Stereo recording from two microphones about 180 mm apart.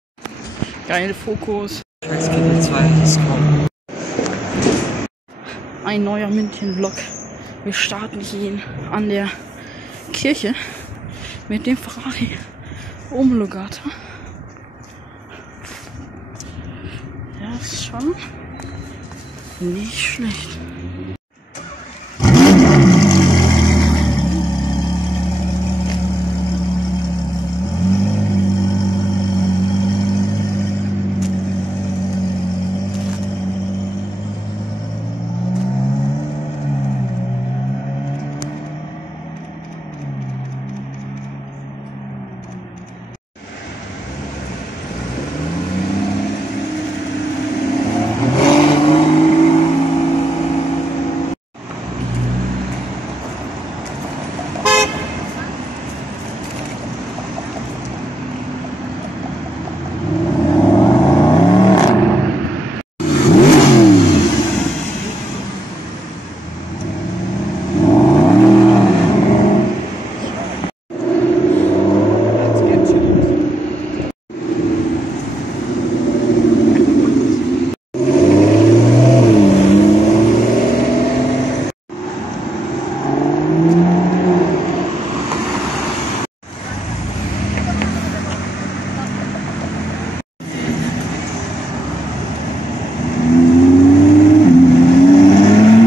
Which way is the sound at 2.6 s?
35° left (ahead or behind).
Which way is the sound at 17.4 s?
Centre (ahead or behind).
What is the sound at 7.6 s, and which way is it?
A woman's voice, 5° left (ahead or behind).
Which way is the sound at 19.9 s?
5° left (ahead or behind).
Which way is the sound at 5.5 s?
Centre (ahead or behind).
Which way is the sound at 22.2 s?
20° left (ahead or behind).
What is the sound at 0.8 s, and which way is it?
Speech, centre (ahead or behind).